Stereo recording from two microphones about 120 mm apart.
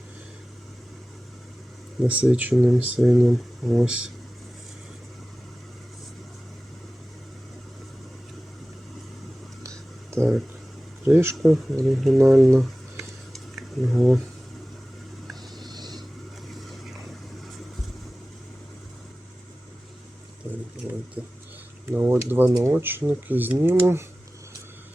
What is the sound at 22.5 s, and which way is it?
Speech, 30° right (ahead or behind).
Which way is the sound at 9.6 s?
25° right (ahead or behind).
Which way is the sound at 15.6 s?
35° right (ahead or behind).